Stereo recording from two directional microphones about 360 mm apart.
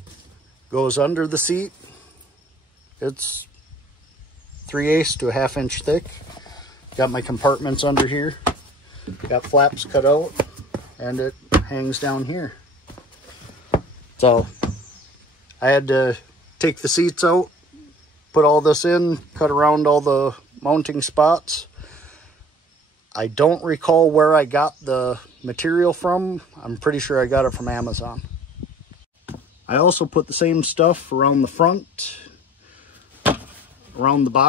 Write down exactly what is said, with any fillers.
goes under the seat. It's three eighths to a half inch thick. Got my compartments under here. Got flaps cut out, and it hangs down here. So I had to take the seats out, put all this in, cut around all the mounting spots. I don't recall where I got the material from. I'm pretty sure I got it from Amazon. I also put the same stuff around the front, around the bottom.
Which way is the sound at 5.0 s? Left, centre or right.
Centre.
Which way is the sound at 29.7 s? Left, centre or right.
Centre.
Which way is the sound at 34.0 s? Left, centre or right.
Left.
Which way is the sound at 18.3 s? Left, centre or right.
Centre.